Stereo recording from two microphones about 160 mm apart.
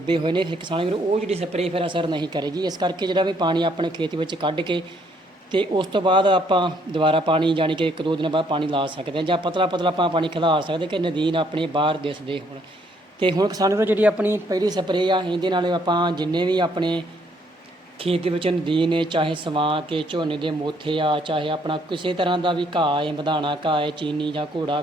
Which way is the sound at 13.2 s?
25° right (ahead or behind).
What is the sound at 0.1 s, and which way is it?
Speech, 30° right (ahead or behind).